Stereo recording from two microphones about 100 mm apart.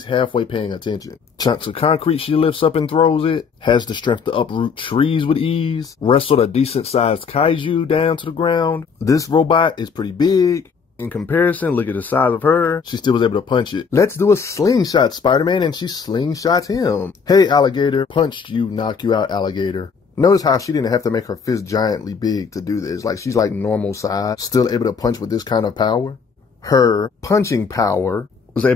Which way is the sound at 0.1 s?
55° left (ahead or behind).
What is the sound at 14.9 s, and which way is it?
Speech, 50° left (ahead or behind).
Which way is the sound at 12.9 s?
45° left (ahead or behind).